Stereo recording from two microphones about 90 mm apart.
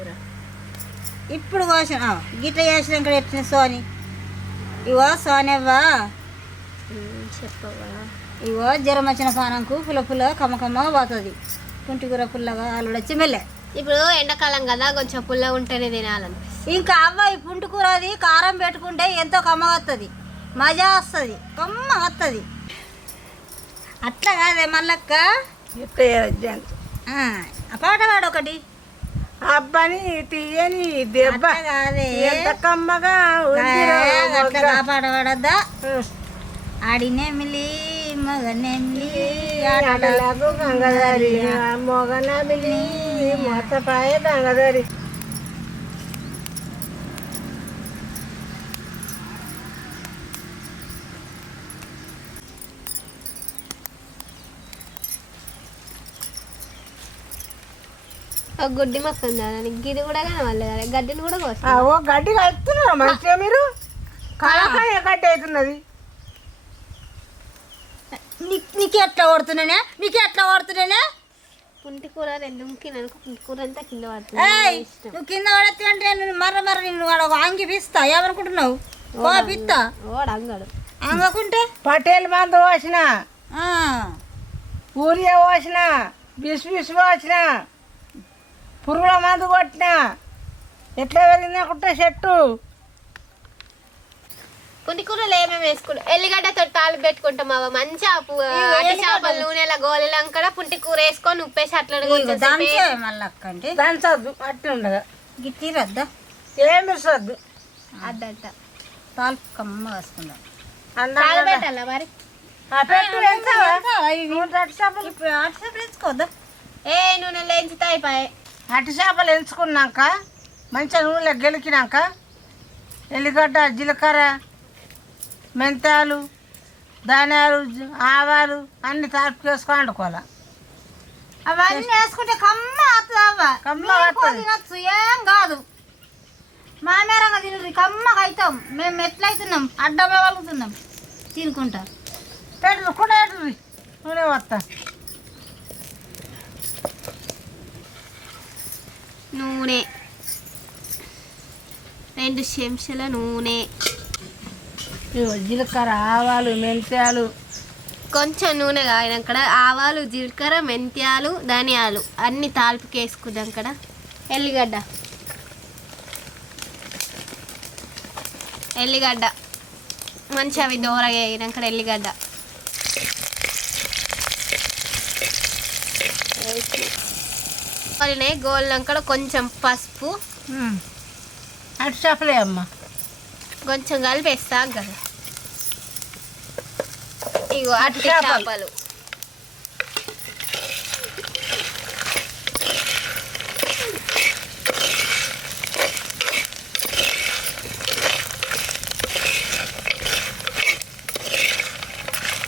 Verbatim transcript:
ఇప్పుడు కోసిన గిట్ల చేసినాక ఎట్టిన సోని ఇవో సోనవ్వా చెప్పవా ఇవో జ్వరం వచ్చిన పానంకు పుల్ల పుల్ల కమ్మ కమ్మ పోతుంది కుంటికూర పుల్లగా ఆలుడు వచ్చి మెల్లె ఇప్పుడు ఎండాకాలం కదా కొంచెం పుల్లగా ఉంటేనే తినాలనిపిస్తుంది ఇంకా అవ్వ ఈ పుంటికూర అది కారం పెట్టుకుంటే ఎంతో కమ్మగా వస్తుంది మజా వస్తుంది కమ్మ వస్తుంది అట్లా కాదే మల్లక్క పాట పాడు ఒకటి అబ్బని తీయని దెబ్బ కాదే కమ్మగా అట్లా పాట పాడద్దా ఆడినెమిలి మగనెమిలి ఆటలకు గంగధరి మొగనమిలి మొత్తపాయ గంగధరి గడ్డి మొత్తం గిది కూడా కనవాలి గడ్డిని కూడా ఓ గడ్డి కలుపుతున్నారు మంచిగా మీరు కాలకాయ గడ్డి అవుతున్నది నీకు ఎట్లా కొడుతున్నానే నీకు ఎట్లా కొడుతున్నానే పుంటి కూర రెండు ముక్కినాను పుంటి కూర అంతా కింద పడుతుంది నువ్వు కింద పడతా అంటే నేను మర్ర మర్ర నిన్ను వాడు అంగి పిస్తా ఏమనుకుంటున్నావు ఓ పిస్తా వాడు అంగడు అంగకుంటే పటేల్ మందు పోసిన ఊరియా పోసిన బిస్ బిస్ పోసిన పురుగుల మందు కొట్టిన ఎట్లా వెళ్ళినాకుంటే చెట్టు పుంటి కూరలు ఏమేమి వేసుకుంటాం ఎల్లిగడ్డతో తాలింపు పెట్టుకుంటాం అవ మంచిగా అట్టి చేపల నూనెలా గోళంకడ పుంటి కూర వేసుకొని ఉప్పేసి అట్లా దంచద్దు అట్లా ఉండదు గిట్టి రద్దా ఏం వేసద్దు అద్దంట తాలింపు కమ్మ వేసుకుందాం తాలింపు పెట్టాలా మరి అట్టి వేసుకోవద్దా ఏ నూనెలో ఎంచుతా అయిపోయాయి అట్టి చేపలు ఎంచుకున్నాక మంచిగా నూనెలో గెలికినాక ఎల్లిగడ్డ జీలకర్ర మెంతాలు ధనియాలు ఆవాలు అన్ని తాలింపు వేసుకొని వండుకోవాలి అవన్నీ వేసుకుంటే కమ్మ అవుతుంది కమ్మ తినచ్చు ఏం కాదు మామేరంగా తినదు కమ్మగా అవుతాం మేము ఎట్లయితున్నాం అడ్డమే వలుగుతున్నాం తినుకుంటా పెట్టు కూడా పెట్టుర్రి నూనె వస్తా నూనె రెండు చెంచాల నూనె జీలకర్ర ఆవాలు మెంత్యాలు కొంచెం నూనె కాగినాక ఆవాలు జీలకర్ర మెంత్యాలు ధనియాలు అన్ని తాలింపుకి వేసుకుందాం అక్కడ ఎల్లిగడ్డ ఎల్లిగడ్డ మంచిగా అవి దూరగా వేగినాక ఎల్లిగడ్డ గోలినాక కొంచెం పసుపు అటు చేపలే అమ్మ కొంచెం కలిపేస్తా కదా ఇగో అటు చేపలు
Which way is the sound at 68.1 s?
Centre (ahead or behind).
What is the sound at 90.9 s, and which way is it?
Speech, 10° right (ahead or behind).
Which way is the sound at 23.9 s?
Centre (ahead or behind).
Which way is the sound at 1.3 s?
5° right (ahead or behind).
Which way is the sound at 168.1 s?
Centre (ahead or behind).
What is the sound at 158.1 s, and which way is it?
A woman's voice, centre (ahead or behind).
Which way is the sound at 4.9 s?
Centre (ahead or behind).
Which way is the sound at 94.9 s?
5° right (ahead or behind).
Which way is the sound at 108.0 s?
5° right (ahead or behind).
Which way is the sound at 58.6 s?
Centre (ahead or behind).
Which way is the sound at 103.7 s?
15° left (ahead or behind).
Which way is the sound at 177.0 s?
30° left (ahead or behind).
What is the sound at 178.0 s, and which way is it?
A woman's voice, 5° right (ahead or behind).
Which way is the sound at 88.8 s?
5° right (ahead or behind).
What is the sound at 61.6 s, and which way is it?
Speech, 15° right (ahead or behind).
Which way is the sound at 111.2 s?
5° right (ahead or behind).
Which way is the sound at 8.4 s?
5° right (ahead or behind).